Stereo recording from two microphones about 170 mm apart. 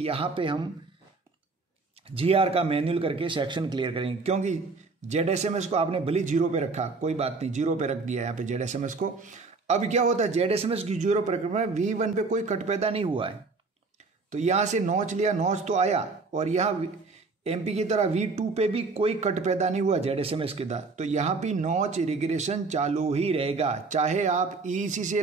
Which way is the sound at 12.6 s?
40° right (ahead or behind).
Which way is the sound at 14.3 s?
45° right (ahead or behind).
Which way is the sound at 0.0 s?
35° right (ahead or behind).